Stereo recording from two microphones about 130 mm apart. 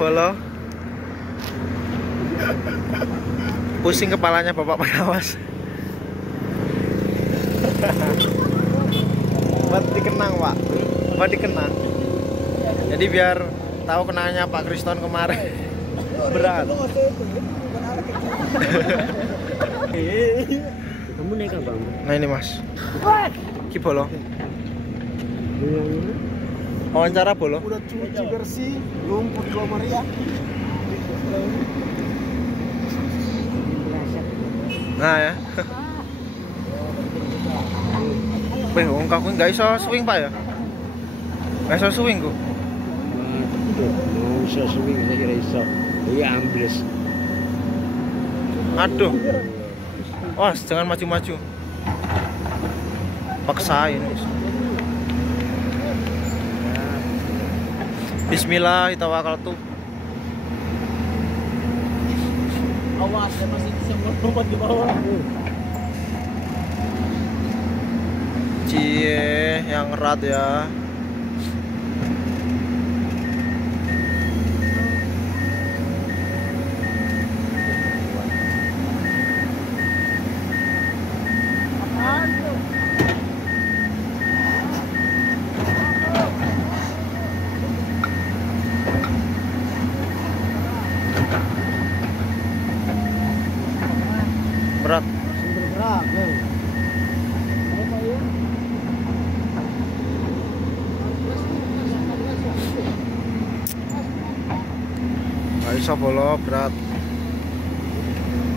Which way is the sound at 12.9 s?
Centre (ahead or behind).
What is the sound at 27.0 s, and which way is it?
Speech, 15° left (ahead or behind).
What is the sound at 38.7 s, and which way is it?
Speech, 15° right (ahead or behind).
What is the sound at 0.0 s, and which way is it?
Speech, 10° right (ahead or behind).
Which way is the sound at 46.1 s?
85° right.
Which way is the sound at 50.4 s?
10° left (ahead or behind).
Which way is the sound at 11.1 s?
10° right (ahead or behind).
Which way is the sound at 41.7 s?
15° right (ahead or behind).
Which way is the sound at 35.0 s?
5° right (ahead or behind).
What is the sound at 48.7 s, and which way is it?
Speech, 5° right (ahead or behind).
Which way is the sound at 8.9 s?
50° left (ahead or behind).